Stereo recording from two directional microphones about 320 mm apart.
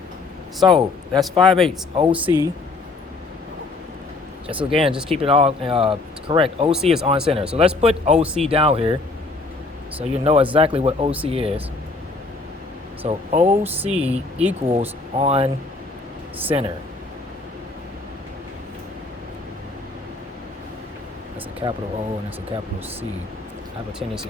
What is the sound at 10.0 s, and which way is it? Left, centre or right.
Speech, centre.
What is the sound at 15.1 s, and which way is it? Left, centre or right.
Speech, centre.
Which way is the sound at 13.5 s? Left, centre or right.
Centre.